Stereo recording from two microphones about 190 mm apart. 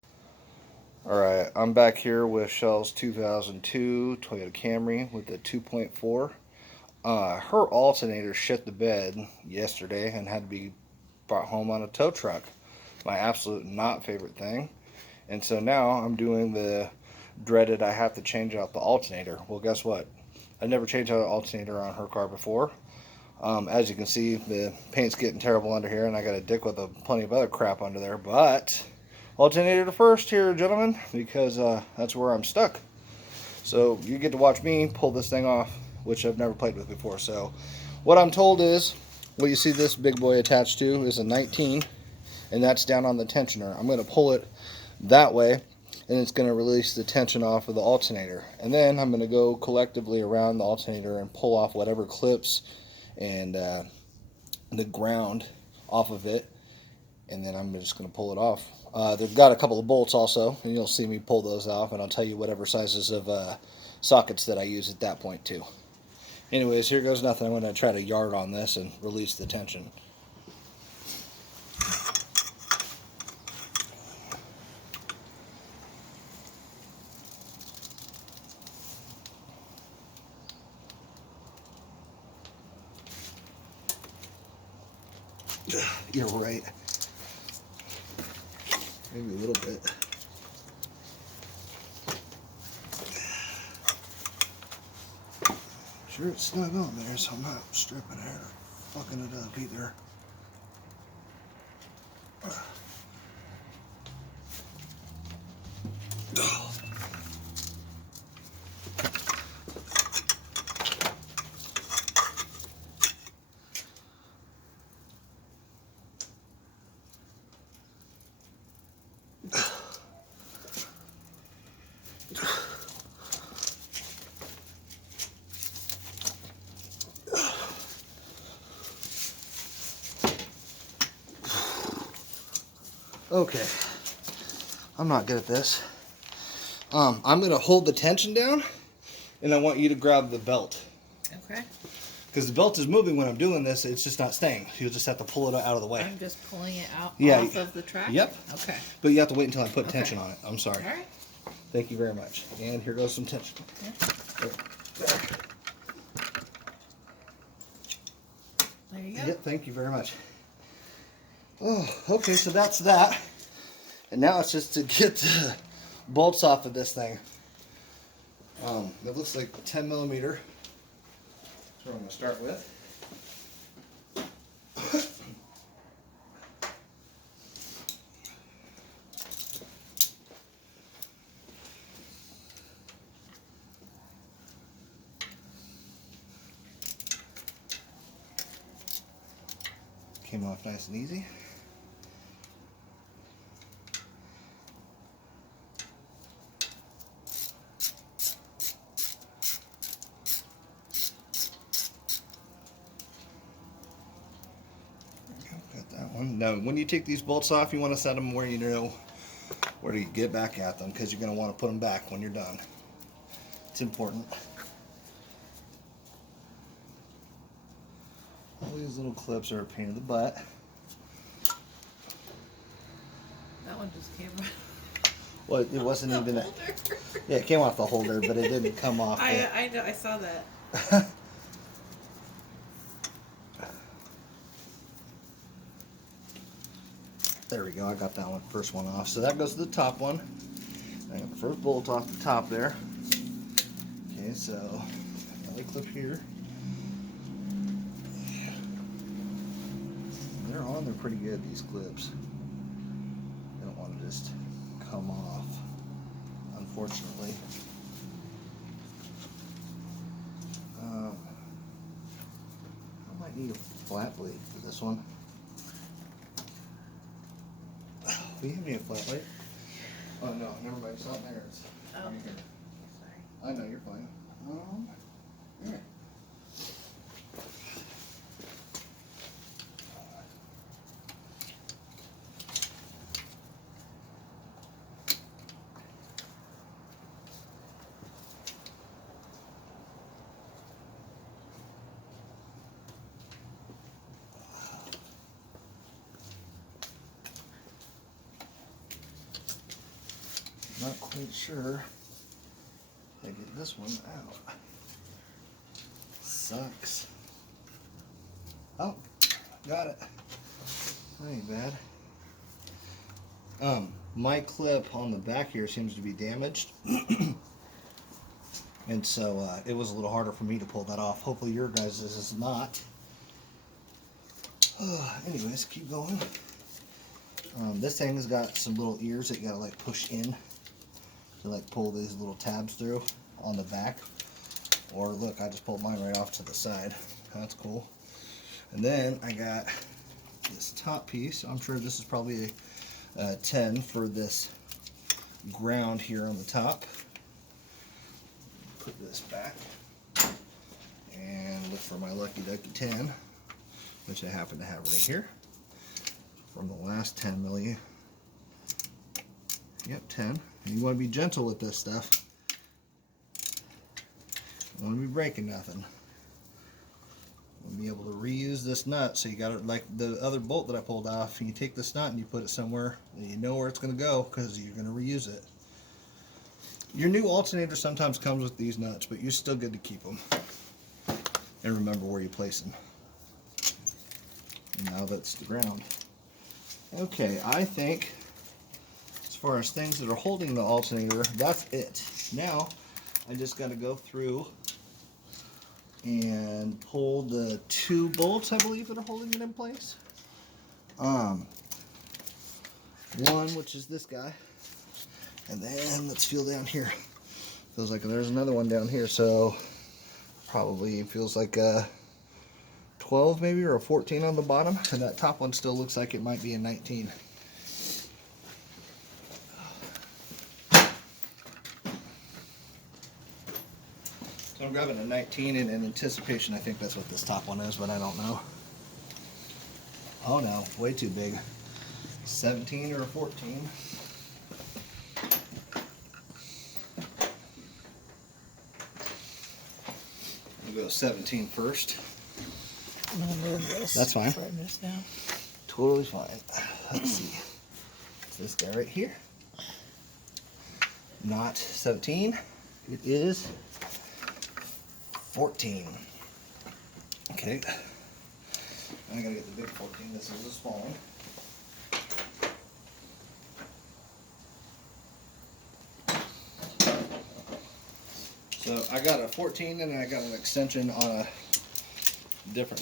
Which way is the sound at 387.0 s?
30° left (ahead or behind).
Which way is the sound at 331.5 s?
45° left (ahead or behind).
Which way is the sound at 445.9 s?
40° left (ahead or behind).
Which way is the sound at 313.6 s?
55° left (ahead or behind).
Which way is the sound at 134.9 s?
15° left (ahead or behind).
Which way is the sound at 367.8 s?
60° left (ahead or behind).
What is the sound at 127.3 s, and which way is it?
Sniff, 30° left (ahead or behind).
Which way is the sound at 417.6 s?
70° left (ahead or behind).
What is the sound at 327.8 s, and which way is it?
Speech, 45° left (ahead or behind).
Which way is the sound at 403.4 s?
25° left (ahead or behind).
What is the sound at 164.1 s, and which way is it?
Speech, 20° left (ahead or behind).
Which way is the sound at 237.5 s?
30° left (ahead or behind).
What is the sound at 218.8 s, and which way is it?
Speech, 40° left (ahead or behind).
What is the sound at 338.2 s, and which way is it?
Speech, 65° left (ahead or behind).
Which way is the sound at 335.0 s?
50° left (ahead or behind).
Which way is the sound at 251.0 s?
15° left (ahead or behind).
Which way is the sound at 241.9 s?
10° left (ahead or behind).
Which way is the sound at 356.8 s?
55° left (ahead or behind).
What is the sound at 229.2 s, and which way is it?
Speech, 55° left (ahead or behind).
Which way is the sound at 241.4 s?
25° left (ahead or behind).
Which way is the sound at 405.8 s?
35° left (ahead or behind).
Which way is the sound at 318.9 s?
40° left (ahead or behind).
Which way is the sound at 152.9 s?
40° left (ahead or behind).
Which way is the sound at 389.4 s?
50° left (ahead or behind).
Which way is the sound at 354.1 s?
65° left (ahead or behind).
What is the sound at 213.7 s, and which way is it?
Speech, 40° left (ahead or behind).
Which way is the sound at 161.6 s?
60° left (ahead or behind).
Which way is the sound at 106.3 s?
35° left (ahead or behind).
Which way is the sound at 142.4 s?
40° left (ahead or behind).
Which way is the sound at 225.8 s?
20° left (ahead or behind).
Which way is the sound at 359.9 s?
50° left (ahead or behind).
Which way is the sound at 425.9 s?
60° left (ahead or behind).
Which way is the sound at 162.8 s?
35° left (ahead or behind).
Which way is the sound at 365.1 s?
60° left (ahead or behind).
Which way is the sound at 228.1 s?
15° left (ahead or behind).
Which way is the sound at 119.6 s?
15° left (ahead or behind).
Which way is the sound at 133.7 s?
25° left (ahead or behind).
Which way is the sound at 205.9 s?
50° left (ahead or behind).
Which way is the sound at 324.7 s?
50° left (ahead or behind).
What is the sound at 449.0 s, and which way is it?
Speech, 45° left (ahead or behind).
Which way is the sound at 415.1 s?
75° left (ahead or behind).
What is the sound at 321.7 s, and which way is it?
Speech, 20° left (ahead or behind).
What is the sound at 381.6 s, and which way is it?
Speech, 65° left (ahead or behind).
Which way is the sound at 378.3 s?
65° left (ahead or behind).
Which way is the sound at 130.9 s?
15° left (ahead or behind).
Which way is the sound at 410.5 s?
55° left (ahead or behind).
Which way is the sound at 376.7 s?
65° left (ahead or behind).